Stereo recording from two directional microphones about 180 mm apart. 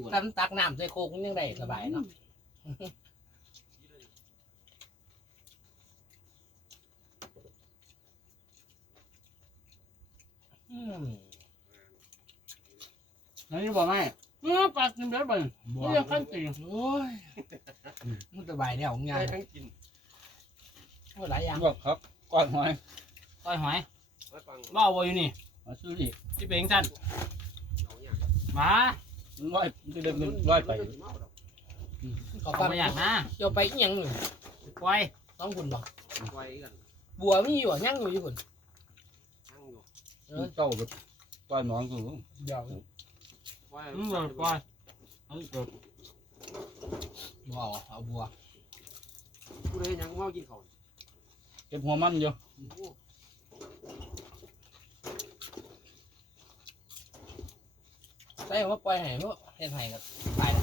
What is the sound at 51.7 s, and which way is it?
Speech, 25° right (ahead or behind).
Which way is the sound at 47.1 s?
10° left (ahead or behind).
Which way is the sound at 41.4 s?
25° right (ahead or behind).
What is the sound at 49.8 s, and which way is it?
Speech, centre (ahead or behind).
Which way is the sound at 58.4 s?
15° left (ahead or behind).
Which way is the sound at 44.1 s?
5° right (ahead or behind).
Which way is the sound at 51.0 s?
35° right (ahead or behind).